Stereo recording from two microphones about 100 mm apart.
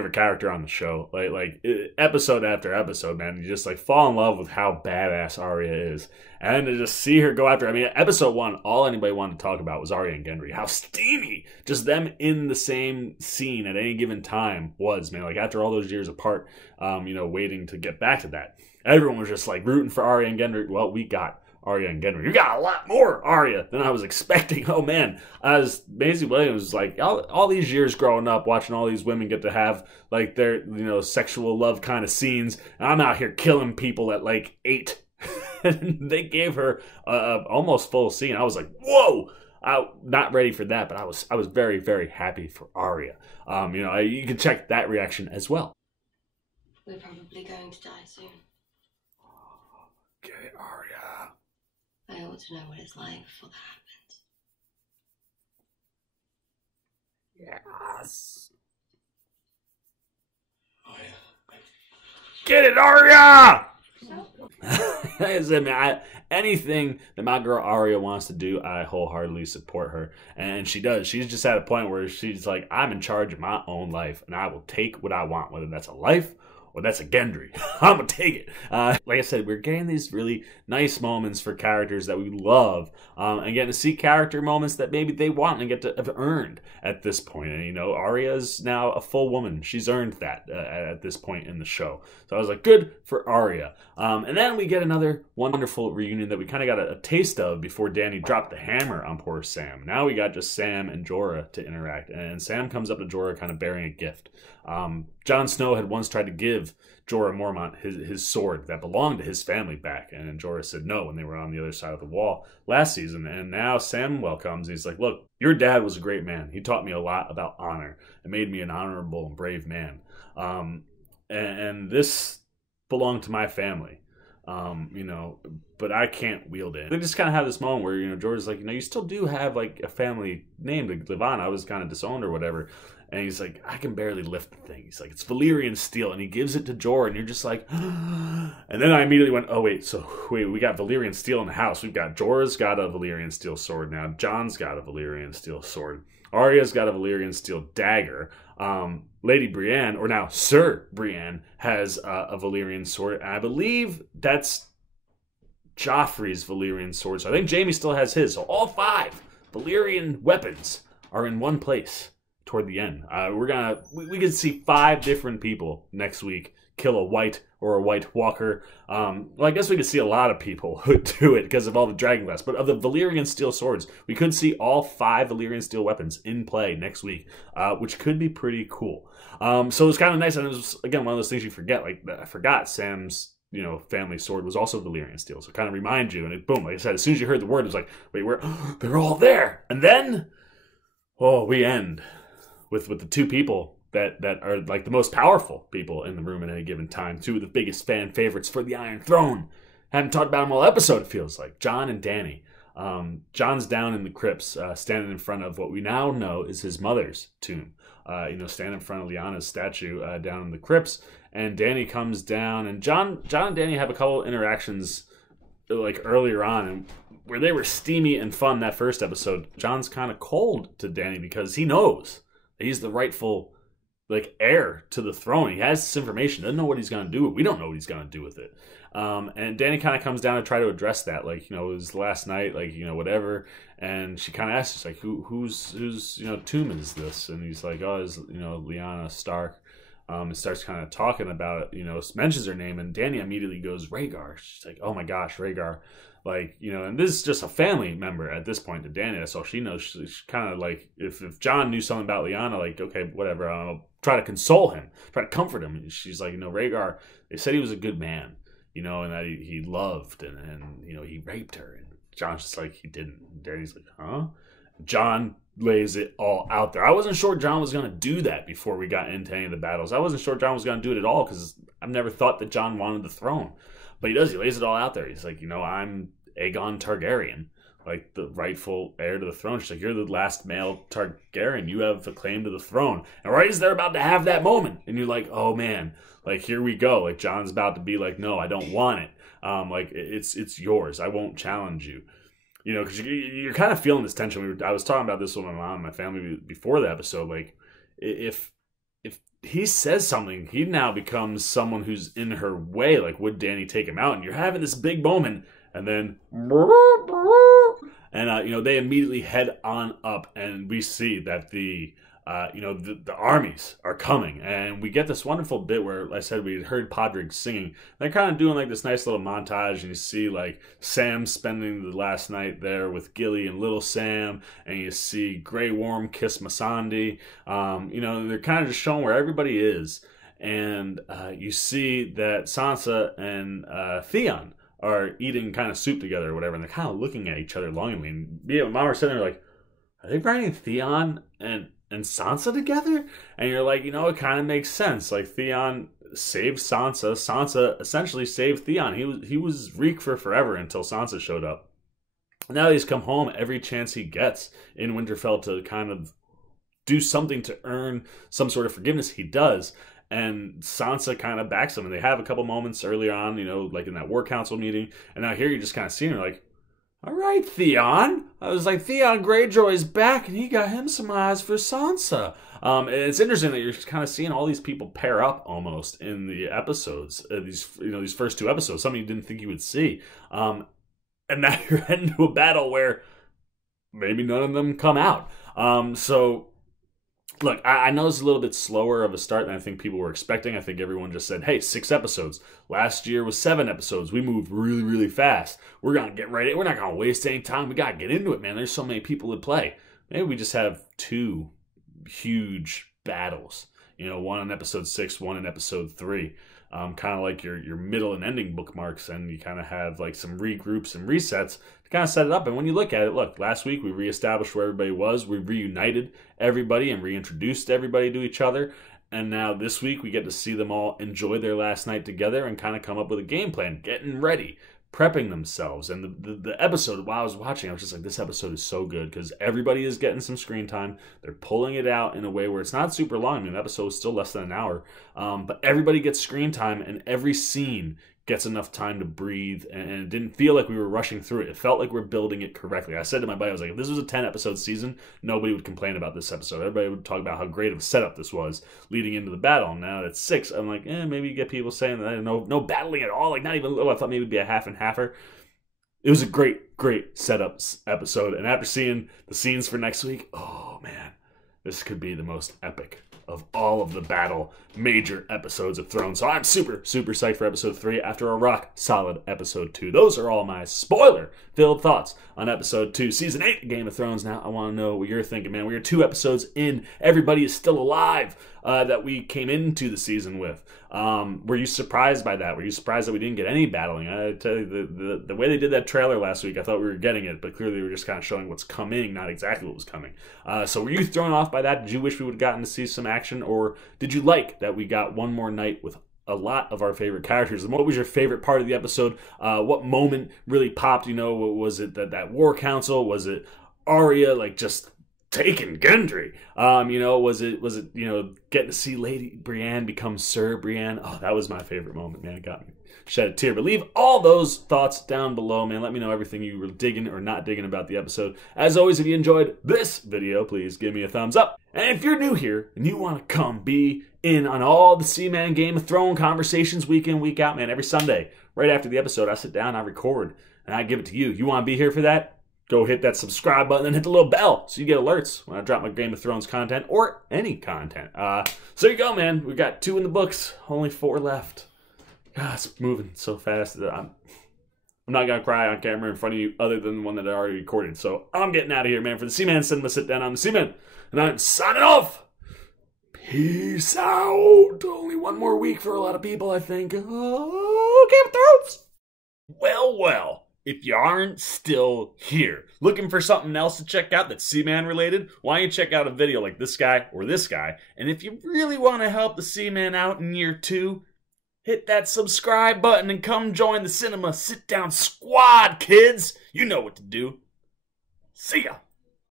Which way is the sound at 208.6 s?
20° right (ahead or behind).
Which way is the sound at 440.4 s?
20° right (ahead or behind).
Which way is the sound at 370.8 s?
15° right (ahead or behind).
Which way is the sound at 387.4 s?
20° right (ahead or behind).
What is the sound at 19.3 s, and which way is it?
Speech, 15° right (ahead or behind).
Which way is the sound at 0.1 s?
15° right (ahead or behind).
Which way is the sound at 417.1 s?
20° right (ahead or behind).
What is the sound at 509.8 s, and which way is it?
Speech, 20° right (ahead or behind).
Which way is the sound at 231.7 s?
20° right (ahead or behind).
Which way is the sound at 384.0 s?
20° right (ahead or behind).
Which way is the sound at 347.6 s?
20° right (ahead or behind).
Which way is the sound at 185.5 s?
20° right (ahead or behind).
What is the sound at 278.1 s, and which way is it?
Speech, 15° right (ahead or behind).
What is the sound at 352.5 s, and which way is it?
Speech, 20° right (ahead or behind).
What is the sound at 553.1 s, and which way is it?
Speech, 20° right (ahead or behind).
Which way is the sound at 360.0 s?
20° right (ahead or behind).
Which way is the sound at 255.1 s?
20° right (ahead or behind).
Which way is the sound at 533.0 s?
20° right (ahead or behind).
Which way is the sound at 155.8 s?
20° right (ahead or behind).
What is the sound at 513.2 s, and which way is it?
Speech, 20° right (ahead or behind).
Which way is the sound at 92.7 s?
20° right (ahead or behind).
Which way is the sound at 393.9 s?
20° right (ahead or behind).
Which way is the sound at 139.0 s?
20° right (ahead or behind).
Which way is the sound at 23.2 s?
20° right (ahead or behind).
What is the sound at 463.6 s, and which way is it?
Speech, 20° right (ahead or behind).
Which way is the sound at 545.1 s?
20° right (ahead or behind).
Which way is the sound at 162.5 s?
20° right (ahead or behind).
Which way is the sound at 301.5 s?
20° right (ahead or behind).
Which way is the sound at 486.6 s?
20° right (ahead or behind).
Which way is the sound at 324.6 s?
15° right (ahead or behind).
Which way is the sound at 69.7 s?
25° right (ahead or behind).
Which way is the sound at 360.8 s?
15° right (ahead or behind).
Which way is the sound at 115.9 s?
20° right (ahead or behind).